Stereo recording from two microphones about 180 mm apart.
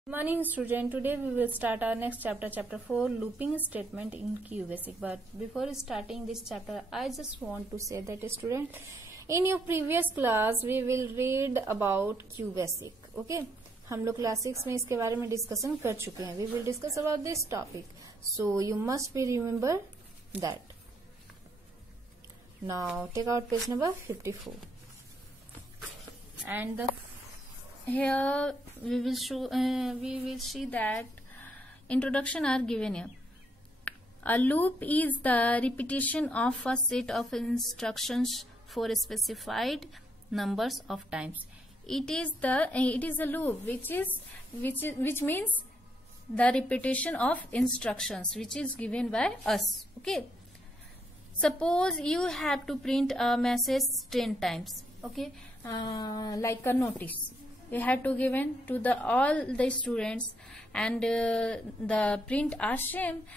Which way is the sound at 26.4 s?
10° right (ahead or behind).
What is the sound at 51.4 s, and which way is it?
A woman's voice, 5° left (ahead or behind).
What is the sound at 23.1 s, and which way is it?
Speech, 15° right (ahead or behind).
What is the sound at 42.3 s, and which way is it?
A woman's voice, 10° left (ahead or behind).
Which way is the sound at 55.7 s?
20° left (ahead or behind).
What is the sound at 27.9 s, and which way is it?
Speech, 10° left (ahead or behind).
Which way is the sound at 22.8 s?
5° right (ahead or behind).